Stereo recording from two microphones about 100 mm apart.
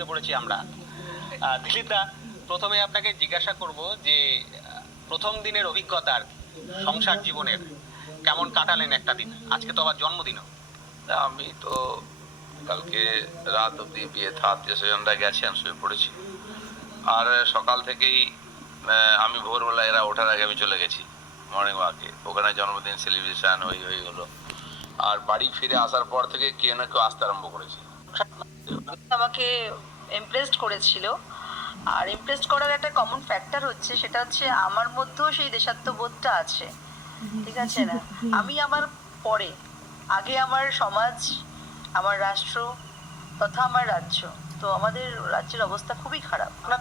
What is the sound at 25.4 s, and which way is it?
A man's voice, 20° right (ahead or behind).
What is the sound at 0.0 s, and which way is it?
A man's voice, 45° right (ahead or behind).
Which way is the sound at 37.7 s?
20° left (ahead or behind).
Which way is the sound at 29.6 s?
10° right (ahead or behind).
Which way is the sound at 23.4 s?
35° right (ahead or behind).